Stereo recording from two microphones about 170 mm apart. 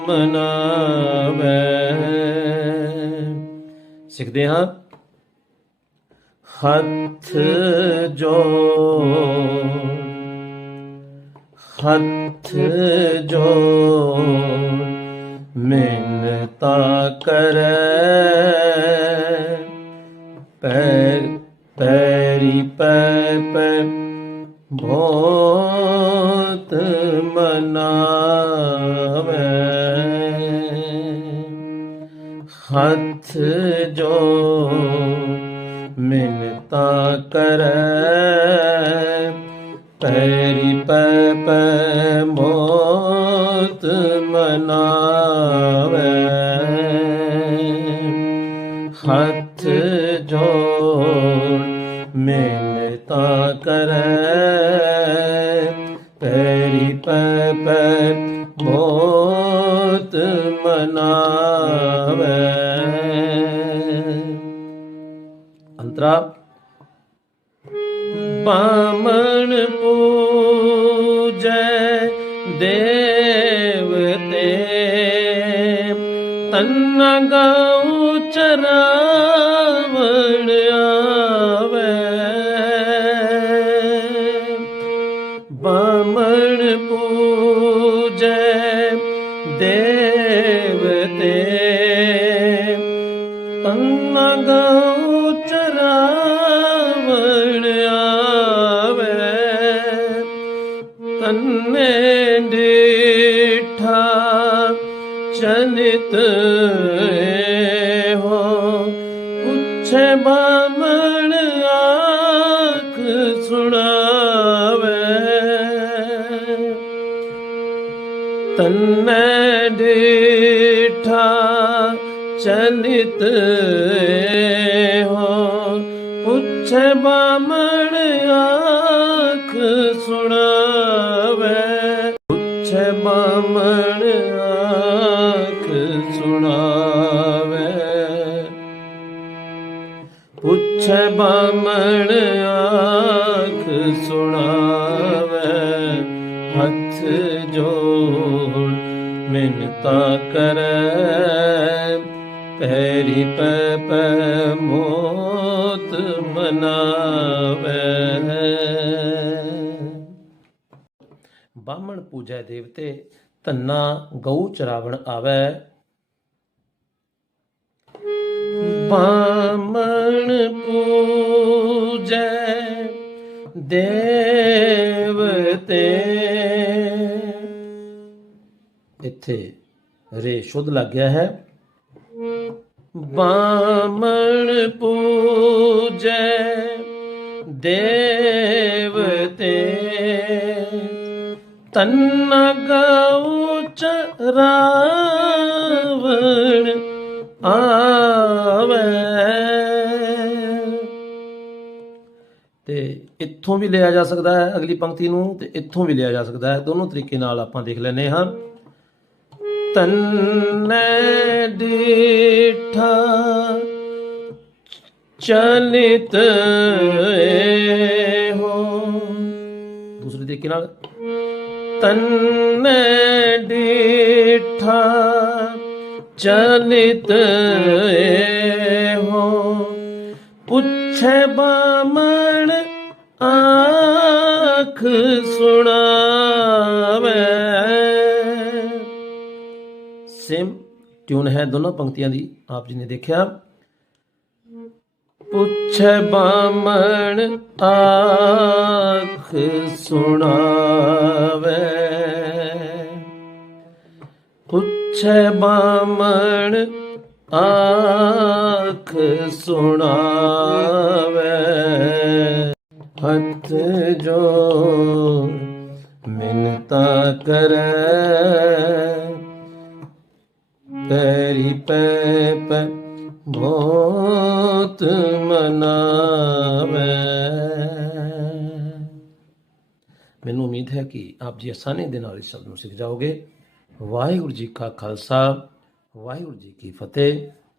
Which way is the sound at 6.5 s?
15° right (ahead or behind).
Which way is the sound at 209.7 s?
20° left (ahead or behind).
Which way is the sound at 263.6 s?
15° right (ahead or behind).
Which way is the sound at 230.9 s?
15° left (ahead or behind).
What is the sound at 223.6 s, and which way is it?
Music, 20° left (ahead or behind).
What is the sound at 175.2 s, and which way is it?
Mantra, 15° right (ahead or behind).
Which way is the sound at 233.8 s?
20° left (ahead or behind).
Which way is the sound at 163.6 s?
15° left (ahead or behind).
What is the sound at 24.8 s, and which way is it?
Mantra, 15° right (ahead or behind).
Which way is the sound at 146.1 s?
20° right (ahead or behind).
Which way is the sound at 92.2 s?
15° right (ahead or behind).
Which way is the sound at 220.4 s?
10° left (ahead or behind).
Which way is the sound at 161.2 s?
10° left (ahead or behind).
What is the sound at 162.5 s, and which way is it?
Music, 5° left (ahead or behind).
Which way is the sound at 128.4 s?
Centre (ahead or behind).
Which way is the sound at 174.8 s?
Centre (ahead or behind).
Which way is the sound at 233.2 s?
15° left (ahead or behind).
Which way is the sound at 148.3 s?
20° right (ahead or behind).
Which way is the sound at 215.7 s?
Centre (ahead or behind).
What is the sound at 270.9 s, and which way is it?
Mantra, 20° right (ahead or behind).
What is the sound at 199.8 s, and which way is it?
Music, 20° left (ahead or behind).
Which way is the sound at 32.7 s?
10° right (ahead or behind).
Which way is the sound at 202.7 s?
10° left (ahead or behind).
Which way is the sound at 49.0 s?
Centre (ahead or behind).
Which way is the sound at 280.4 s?
Centre (ahead or behind).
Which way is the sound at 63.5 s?
20° left (ahead or behind).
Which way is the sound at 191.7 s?
Centre (ahead or behind).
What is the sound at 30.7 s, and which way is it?
Music, 5° right (ahead or behind).